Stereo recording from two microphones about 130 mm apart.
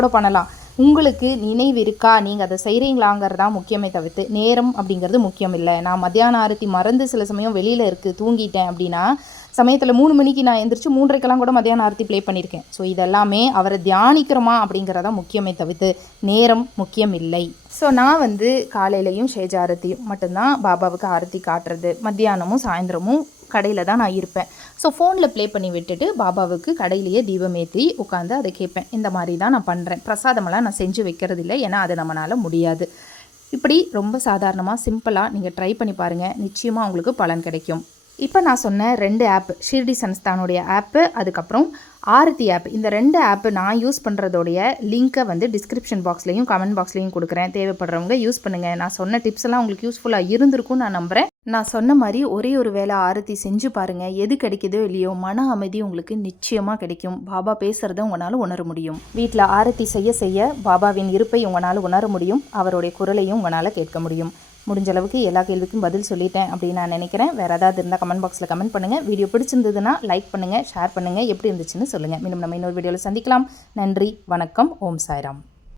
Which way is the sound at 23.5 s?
15° left (ahead or behind).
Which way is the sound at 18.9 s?
15° left (ahead or behind).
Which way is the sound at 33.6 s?
25° left (ahead or behind).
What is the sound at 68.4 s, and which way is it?
Speech, 25° left (ahead or behind).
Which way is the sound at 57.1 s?
15° left (ahead or behind).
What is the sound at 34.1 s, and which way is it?
Speech, 40° left (ahead or behind).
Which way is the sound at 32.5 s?
40° left (ahead or behind).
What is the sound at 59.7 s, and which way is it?
Speech, 30° left (ahead or behind).